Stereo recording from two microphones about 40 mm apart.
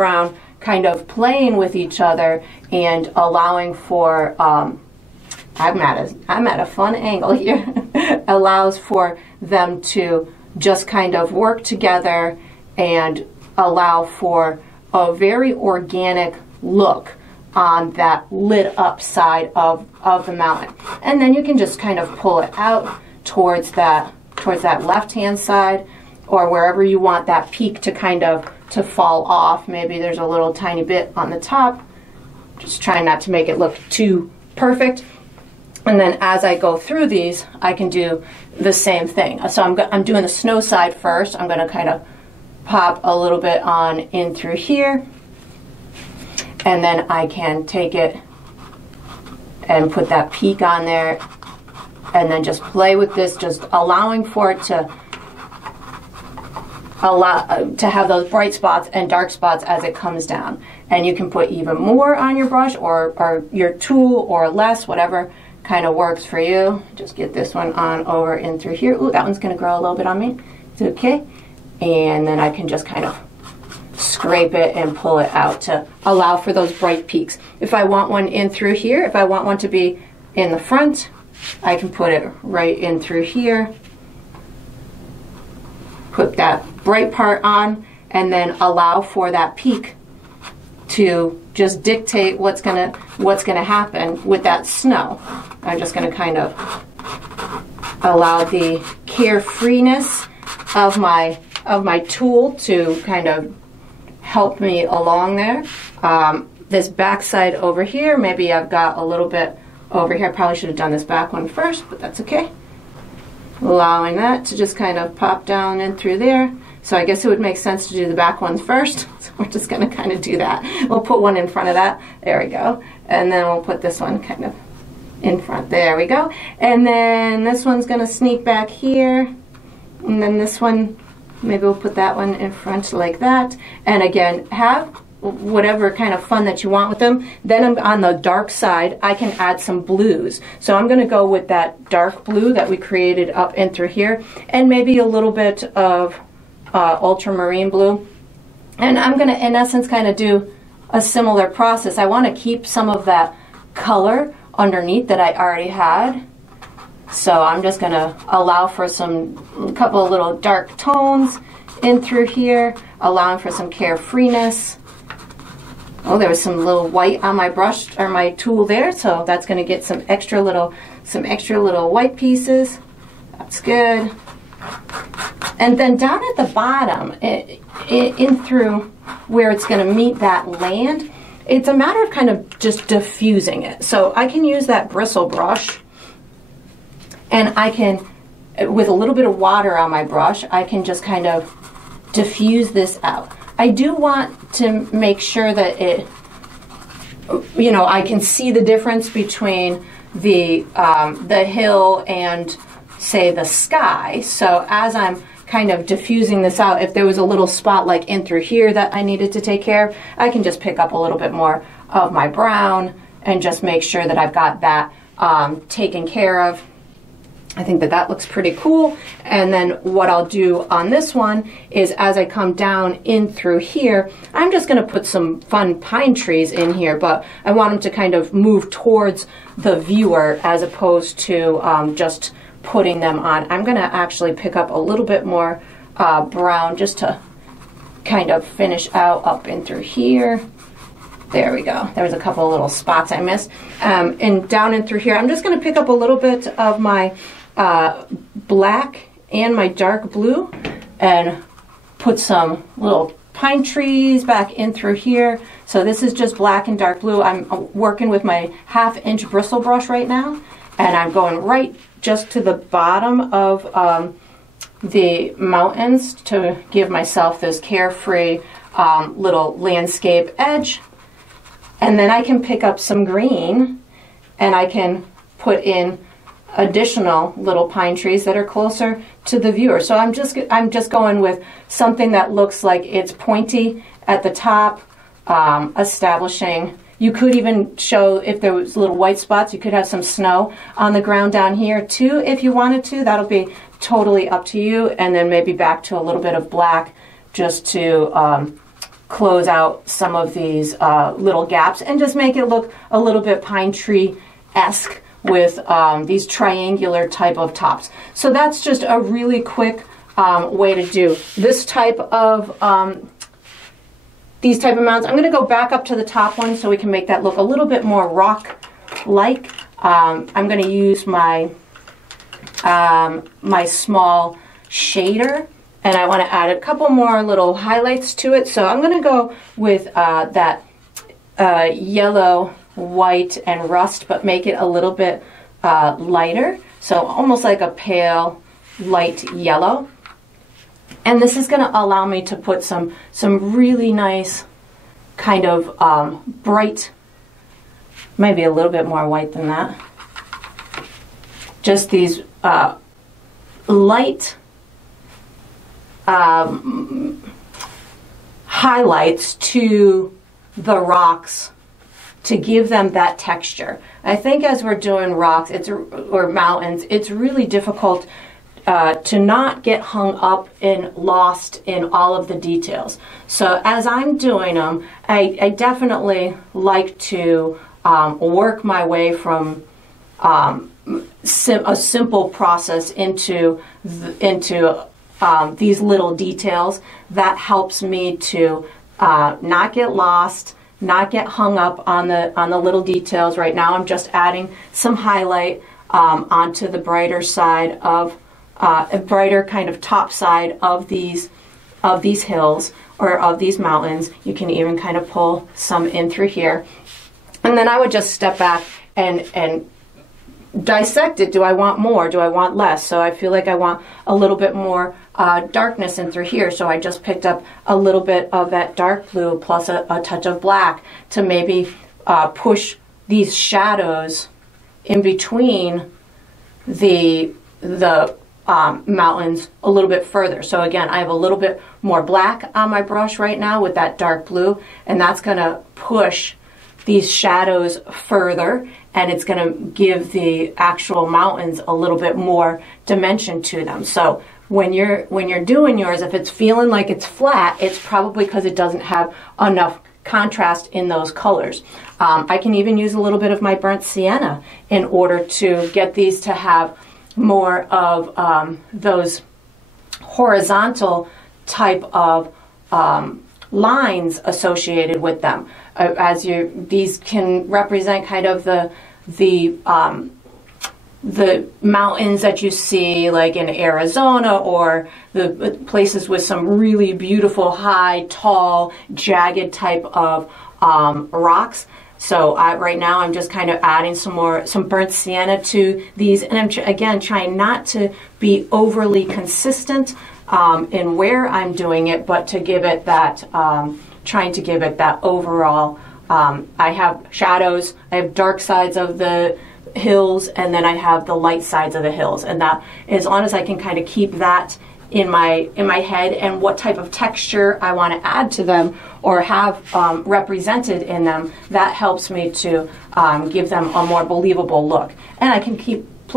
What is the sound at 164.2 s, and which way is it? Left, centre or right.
A woman's voice, right.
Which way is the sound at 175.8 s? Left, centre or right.
Right.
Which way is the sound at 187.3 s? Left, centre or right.
Right.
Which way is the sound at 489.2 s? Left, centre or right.
Right.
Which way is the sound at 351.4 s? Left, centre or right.
Right.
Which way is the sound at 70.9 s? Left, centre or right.
Right.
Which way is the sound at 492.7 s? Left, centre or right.
Right.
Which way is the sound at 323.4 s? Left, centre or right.
Right.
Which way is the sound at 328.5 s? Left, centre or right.
Right.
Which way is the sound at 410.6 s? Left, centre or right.
Right.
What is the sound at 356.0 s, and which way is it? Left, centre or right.
Speech, right.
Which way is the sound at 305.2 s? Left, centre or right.
Right.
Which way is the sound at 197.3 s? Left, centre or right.
Right.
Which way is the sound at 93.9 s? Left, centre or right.
Right.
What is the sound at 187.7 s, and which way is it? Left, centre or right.
A woman's voice, right.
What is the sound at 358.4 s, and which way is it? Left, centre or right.
A woman's voice, right.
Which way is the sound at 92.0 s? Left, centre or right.
Right.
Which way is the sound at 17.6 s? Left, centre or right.
Right.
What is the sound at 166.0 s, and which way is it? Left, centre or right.
A woman's voice, right.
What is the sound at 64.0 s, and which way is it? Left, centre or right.
Speech, right.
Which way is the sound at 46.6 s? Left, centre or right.
Right.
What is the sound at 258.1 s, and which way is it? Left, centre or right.
Speech, right.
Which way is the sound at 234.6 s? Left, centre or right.
Right.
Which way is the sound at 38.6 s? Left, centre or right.
Right.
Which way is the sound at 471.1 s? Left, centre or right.
Right.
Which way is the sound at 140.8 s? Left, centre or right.
Right.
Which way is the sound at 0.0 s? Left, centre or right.
Right.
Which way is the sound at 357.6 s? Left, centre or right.
Right.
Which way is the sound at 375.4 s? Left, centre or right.
Right.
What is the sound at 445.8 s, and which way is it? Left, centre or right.
Speech, right.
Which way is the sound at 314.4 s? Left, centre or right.
Right.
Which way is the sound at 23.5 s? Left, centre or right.
Right.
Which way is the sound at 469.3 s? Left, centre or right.
Right.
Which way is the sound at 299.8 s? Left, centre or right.
Right.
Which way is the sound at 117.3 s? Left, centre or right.
Right.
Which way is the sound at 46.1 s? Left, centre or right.
Right.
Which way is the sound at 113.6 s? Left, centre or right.
Right.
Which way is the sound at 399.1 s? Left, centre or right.
Right.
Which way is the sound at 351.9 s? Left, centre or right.
Right.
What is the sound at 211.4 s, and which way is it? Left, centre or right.
Speech, right.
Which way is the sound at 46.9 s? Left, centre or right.
Right.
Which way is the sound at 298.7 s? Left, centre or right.
Right.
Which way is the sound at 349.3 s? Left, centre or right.
Right.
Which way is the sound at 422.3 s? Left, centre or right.
Right.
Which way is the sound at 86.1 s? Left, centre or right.
Right.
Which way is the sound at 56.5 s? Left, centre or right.
Right.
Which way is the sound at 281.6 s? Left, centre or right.
Right.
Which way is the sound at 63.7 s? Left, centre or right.
Right.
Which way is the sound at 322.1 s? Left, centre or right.
Right.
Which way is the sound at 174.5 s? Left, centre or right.
Right.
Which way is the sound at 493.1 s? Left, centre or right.
Right.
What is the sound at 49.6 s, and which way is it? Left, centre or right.
Speech, right.